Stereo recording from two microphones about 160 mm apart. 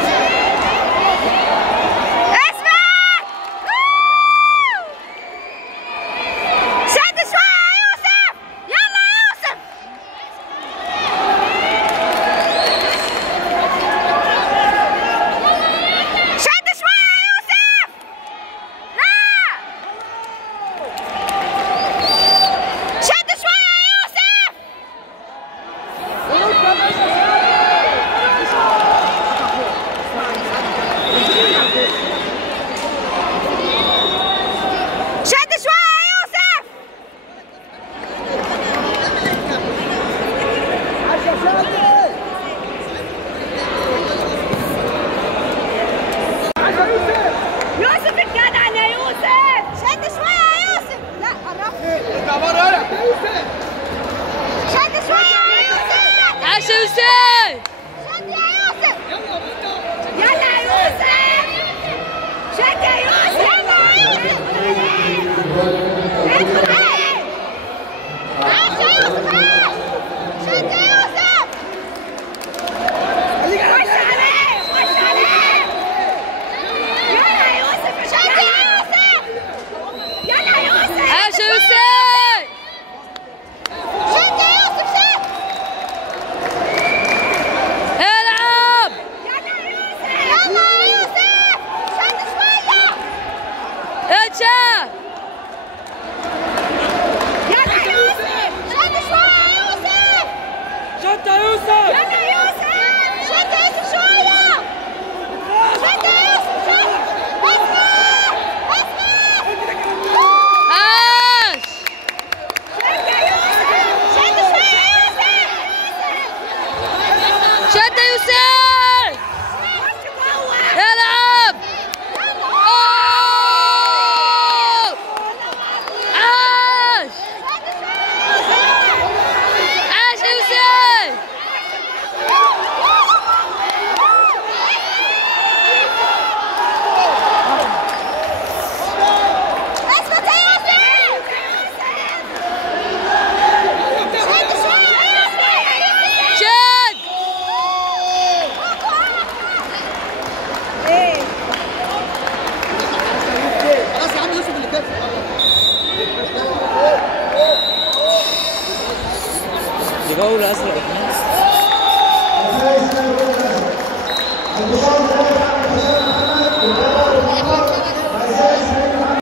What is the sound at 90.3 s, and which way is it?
Run, 25° right (ahead or behind).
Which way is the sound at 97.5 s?
60° right (ahead or behind).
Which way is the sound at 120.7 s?
Centre (ahead or behind).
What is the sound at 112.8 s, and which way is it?
Run, 60° right (ahead or behind).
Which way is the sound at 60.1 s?
60° right (ahead or behind).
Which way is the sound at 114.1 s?
40° right (ahead or behind).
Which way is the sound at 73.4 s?
70° right (ahead or behind).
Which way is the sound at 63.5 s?
35° right (ahead or behind).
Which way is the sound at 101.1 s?
80° left.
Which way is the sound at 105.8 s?
25° right (ahead or behind).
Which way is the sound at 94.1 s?
10° left (ahead or behind).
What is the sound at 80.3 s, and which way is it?
Chatter, 65° right (ahead or behind).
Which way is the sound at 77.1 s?
65° right (ahead or behind).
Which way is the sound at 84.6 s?
20° right (ahead or behind).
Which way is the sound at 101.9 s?
55° right (ahead or behind).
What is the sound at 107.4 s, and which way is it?
Crowd, 30° right (ahead or behind).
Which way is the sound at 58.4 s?
25° right (ahead or behind).